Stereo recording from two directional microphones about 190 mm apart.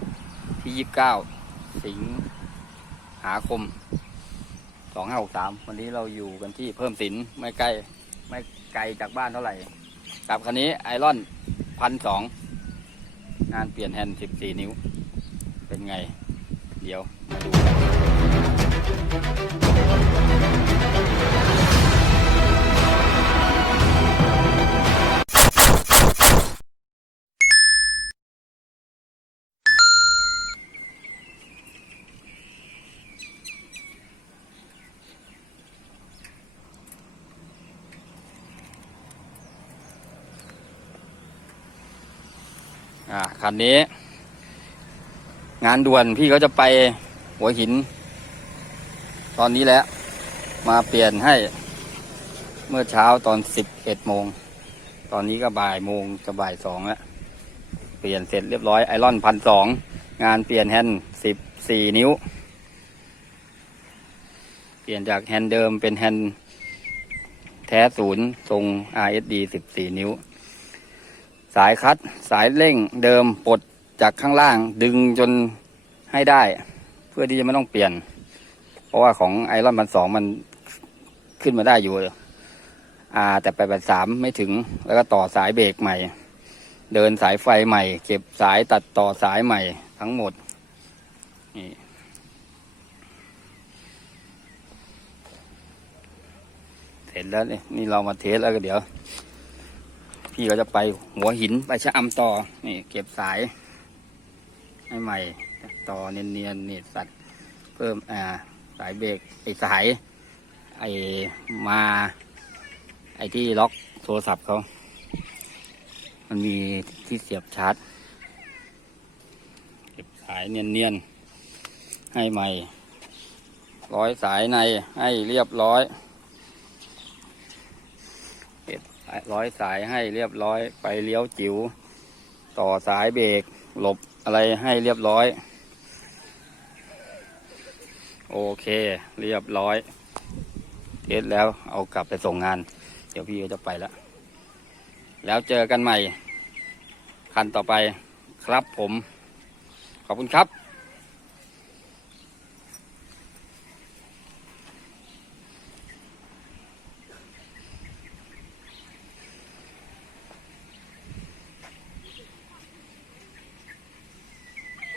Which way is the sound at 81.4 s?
15° right (ahead or behind).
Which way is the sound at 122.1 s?
35° right (ahead or behind).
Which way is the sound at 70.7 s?
10° right (ahead or behind).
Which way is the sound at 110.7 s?
35° right (ahead or behind).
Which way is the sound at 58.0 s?
10° right (ahead or behind).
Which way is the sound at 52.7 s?
15° right (ahead or behind).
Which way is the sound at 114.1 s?
35° right (ahead or behind).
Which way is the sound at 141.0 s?
5° right (ahead or behind).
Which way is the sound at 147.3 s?
5° right (ahead or behind).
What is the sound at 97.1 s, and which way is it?
Speech, 10° right (ahead or behind).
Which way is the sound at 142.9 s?
10° right (ahead or behind).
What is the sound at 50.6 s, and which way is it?
Speech, 20° right (ahead or behind).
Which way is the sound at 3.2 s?
Centre (ahead or behind).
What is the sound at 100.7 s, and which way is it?
Speech, 10° left (ahead or behind).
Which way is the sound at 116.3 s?
15° right (ahead or behind).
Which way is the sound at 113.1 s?
25° right (ahead or behind).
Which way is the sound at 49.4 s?
15° right (ahead or behind).